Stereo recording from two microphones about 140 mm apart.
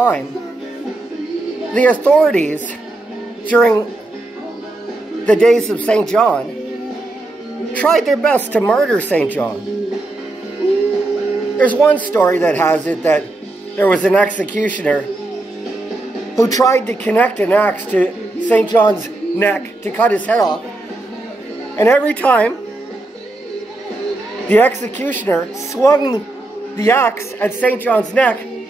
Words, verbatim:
time. The authorities during the days of Saint John tried their best to murder Saint John. There's one story that has it that there was an executioner who tried to connect an axe to Saint John's neck to cut his head off. And every time the executioner swung the axe at Saint John's neck,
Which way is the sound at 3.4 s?
5° left (ahead or behind).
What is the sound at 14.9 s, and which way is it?
A woman's voice, 10° left (ahead or behind).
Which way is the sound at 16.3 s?
25° left (ahead or behind).